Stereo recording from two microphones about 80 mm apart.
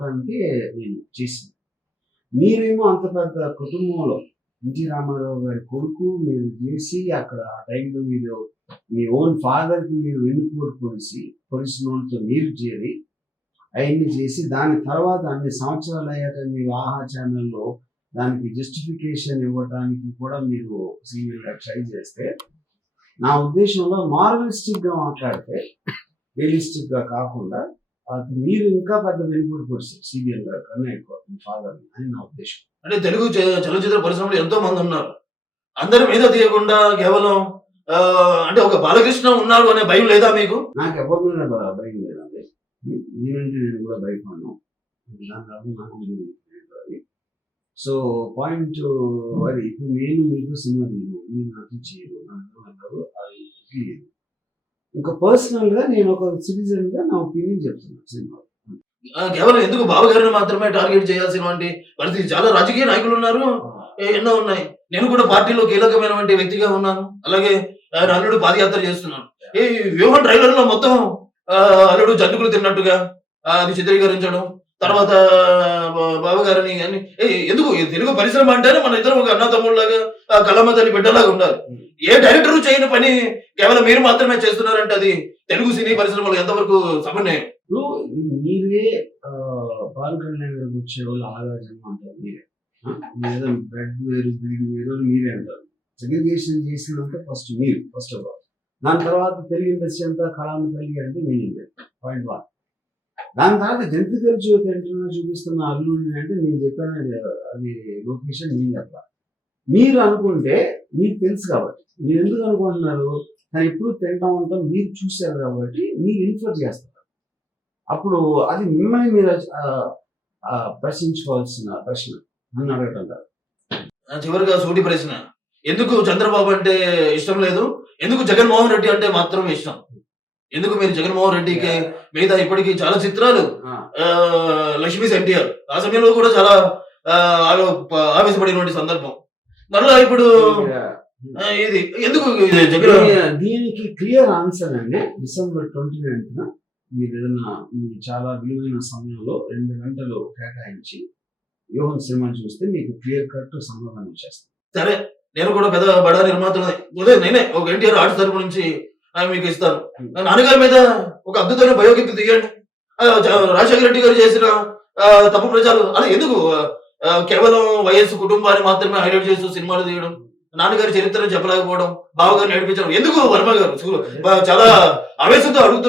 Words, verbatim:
దానికి నేను చేసింది. మీరేమో అంత పెద్ద కుటుంబంలో ఎన్టీ రామారావు గారి కొడుకు మీరు చేసి అక్కడ ఆ టైంలో మీరు మీ ఓన్ ఫాదర్కి మీరు వెన్నుపోటు పొడిసి పొడిసిన వాళ్ళతో మీరు చేరి అవన్నీ చేసి దాని తర్వాత అన్ని సంవత్సరాలు అయ్యాక మీరు ఆహా ఛానల్లో దానికి జస్టిఫికేషన్ ఇవ్వడానికి కూడా మీరు సీరియల్గా ట్రై చేస్తే, నా ఉద్దేశంలో మార్వలిస్టిక్గా మాట్లాడితే రియలిస్టిక్గా కాకుండా అది మీరు ఇంకా పెద్ద వెనుకబడి పొడిచారు సీరియల్ గారు కన్నా ఎక్కువ మీ ఫాదర్ అని నా ఉద్దేశం. అంటే తెలుగు చలనచిత్ర పరిశ్రమలో ఎంతో మంది ఉన్నారు, అందరి మీద తీయకుండా కేవలం అంటే ఒక బాలకృష్ణ ఉన్నాడు అనే భయం లేదా మీకు? నాకు ఎవరి మీద భయం లేదండి, నేనంటే నేను కూడా భయపడ్డాను. సో పాయింట్ అది ఇప్పుడు నేను మీకు సినిమా తీయను, మీరు నాకు చేయరు, నాకు అది తెలియదు. ఇంకా పర్సనల్ గా నేను ఒక సిటిజన్ గా నా ఒపీనియన్ చెప్తున్నాను. సినిమా కేవలం ఎందుకు బావగారిని మాత్రమే టార్గెట్ చేయాల్సినటువంటి పరిస్థితి? చాలా రాజకీయ నాయకులు ఉన్నారు, ఎన్నో ఉన్నాయి. నేను కూడా పార్టీలో కీలకమైనటువంటి వ్యక్తిగా ఉన్నాను, అలాగే అల్లుడు పాదయాత్ర చేస్తున్నాను. ఈ వ్యూహం ట్రైలర్ లో మొత్తం అల్లుడు జంతుకులు తిన్నట్టుగా అది చిత్రీకరించడం, తర్వాత బావగారిని అని ఎందుకు? తెలుగు పరిశ్రమ అంటేనే మన ఇద్దరం ఒక అన్న తమ్ముళ్ళలాగా కలమ్మ తల్లి బిడ్డలాగా ఉండాలి. ఏ డైరెక్టర్ చేయని పని కేవలం మీరు మాత్రమే చేస్తున్నారంటే అది తెలుగు సినీ పరిశ్రమలో ఎంతవరకు సమన్వయం? మీరే పవన్ కళ్యాణ్ గారికి వచ్చేవాళ్ళు ఆలోచన అంటారు, మీరే లేదా బ్రెడ్ వేరు బ్రీడ్ వేరు మీరే అంటారు. సెగ్రిగేషన్ చేసినంటే ఫస్ట్ మీరు ఫస్ట్ ఆఫ్ ఆల్, దాని తర్వాత తెలుగు ఇండస్ట్రీ అంతా కళామ తల్లి అంటే మీరే పాయింట్ వన్. దాని తర్వాత జంతికల జ్యోతి ఎంట్రీలో చూపిస్తున్న అల్లుడిని అంటే నేను చెప్పాను అది లొకేషన్ నేను చెప్పాలి. మీరు అనుకుంటే మీకు తెలుసు కాబట్టి మీరు ఎందుకు అనుకుంటున్నారు, నేను ఎప్పుడు తింటా ఉంటాం మీరు చూశారు కాబట్టి మీరు ఇన్ఫర్ చేస్తారు. అప్పుడు అది మిమ్మల్ని మీరు ప్రశ్నించుకోవాల్సిన ప్రశ్న నన్ను అడగటం కాదు. చివరిగా సూటి ప్రశ్న, ఎందుకు చంద్రబాబు అంటే ఇష్టం లేదు, ఎందుకు జగన్మోహన్ రెడ్డి అంటే మాత్రం ఇష్టం? ఎందుకు మీరు జగన్మోహన్ రెడ్డికి మిగతా ఇప్పటికీ చాలా చిత్రాలు లక్ష్మీ ఎన్టీఆర్ ఆ సమయంలో కూడా చాలా ఆవేశపడినటువంటి సందర్భం, మరలా ఇప్పుడు ఇది ఎందుకు? దీనికి క్లియర్ ఆన్సర్ అండి. డిసెంబర్ ట్వంటీ నైన్త్న మీరు ఏదైనా చాలా విలువైన సమయంలో రెండు గంటలు కేటాయించి వ్యూహం సినిమా చూస్తే మీకు క్లియర్ కట్ సమాధానం చేస్తాను. సరే, నేను కూడా పెద్ద బడా నిర్మాతనే, నేనే ఒక ఎన్టీఆర్ ఆర్ట్స్ తరపు నుంచి మీకు ఇస్తాను. నాన్నగారి మీద ఒక అద్భుతమైన బయోపిక్ తీయండి. రాజశేఖర రెడ్డి గారు చేసిన తప్పు ప్రచారం అలా ఎందుకు కేవలం వైఎస్ కుటుంబాన్ని మాత్రమే హైలైట్ చేస్తూ సినిమాలు తీయడం, నాన్నగారి చరిత్రను చెప్పలేకపోవడం, బావగారిని నడిపించడం ఎందుకు? వర్మ గారు చాలా ఆవేశంతో అడుగుతున్నారు.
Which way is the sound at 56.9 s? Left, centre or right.
Right.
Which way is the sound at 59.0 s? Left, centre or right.
Centre.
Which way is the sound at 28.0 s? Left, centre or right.
Right.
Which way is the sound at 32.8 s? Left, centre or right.
Centre.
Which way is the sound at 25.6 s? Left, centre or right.
Centre.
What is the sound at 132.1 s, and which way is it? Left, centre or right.
Speech, centre.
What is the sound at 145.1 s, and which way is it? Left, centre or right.
Speech, right.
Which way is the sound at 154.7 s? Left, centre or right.
Centre.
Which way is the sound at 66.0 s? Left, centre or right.
Centre.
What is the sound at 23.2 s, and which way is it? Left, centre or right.
A man's voice, right.